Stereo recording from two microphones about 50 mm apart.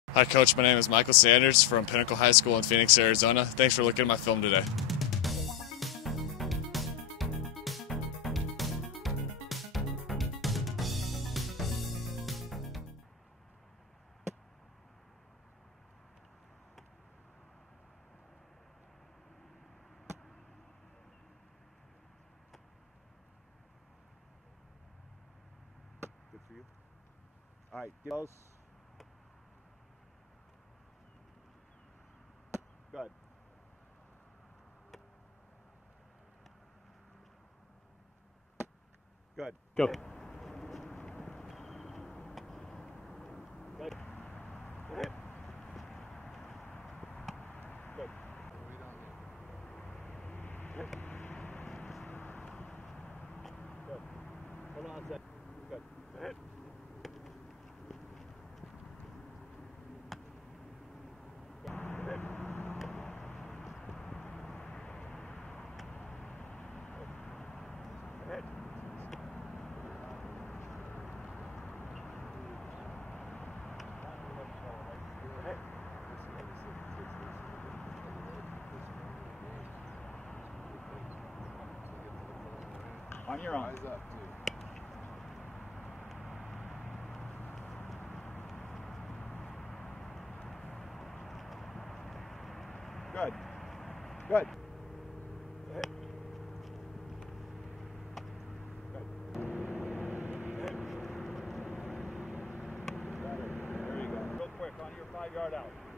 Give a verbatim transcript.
Hi, Coach. My name is Michael Sanders from Pinnacle High School in Phoenix, Arizona. Thanks for looking at my film today. Good for you. All right, get close. Good. Good. Go. Good. Good. Good. Good. Good. Hold on a second. Good. Good. On your own. Eyes up, too. Good. Good. Hit. Good. Hit. There you go. Real quick on your five yard out.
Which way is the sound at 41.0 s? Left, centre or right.
Centre.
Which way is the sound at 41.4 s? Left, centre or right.
Centre.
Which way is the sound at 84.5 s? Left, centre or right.
Centre.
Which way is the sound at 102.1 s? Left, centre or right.
Centre.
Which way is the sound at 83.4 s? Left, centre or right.
Left.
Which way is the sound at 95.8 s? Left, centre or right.
Centre.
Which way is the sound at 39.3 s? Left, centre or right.
Centre.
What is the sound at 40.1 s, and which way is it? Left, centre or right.
Vehicle, centre.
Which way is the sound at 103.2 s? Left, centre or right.
Left.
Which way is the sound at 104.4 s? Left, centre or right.
Centre.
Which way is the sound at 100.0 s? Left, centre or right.
Right.